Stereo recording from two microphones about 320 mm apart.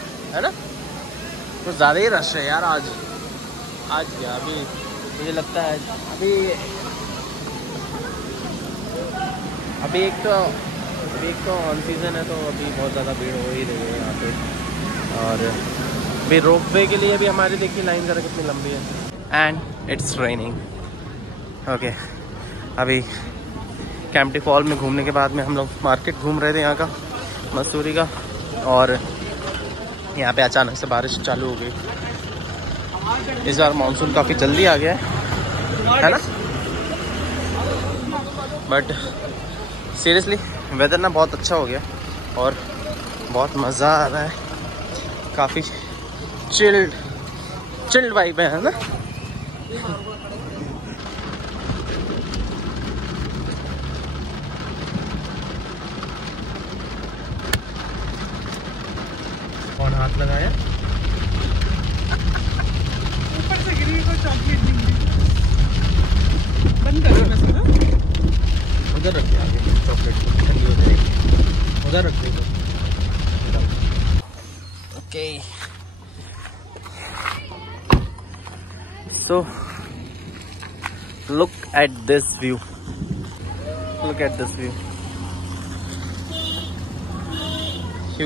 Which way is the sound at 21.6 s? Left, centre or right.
Centre.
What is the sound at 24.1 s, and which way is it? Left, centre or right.
Speech, centre.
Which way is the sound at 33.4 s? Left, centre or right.
Centre.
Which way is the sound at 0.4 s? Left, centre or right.
Centre.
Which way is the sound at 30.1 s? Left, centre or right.
Centre.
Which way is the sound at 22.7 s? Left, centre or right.
Centre.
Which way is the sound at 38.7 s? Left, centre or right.
Centre.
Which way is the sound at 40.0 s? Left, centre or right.
Centre.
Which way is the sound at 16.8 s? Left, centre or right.
Centre.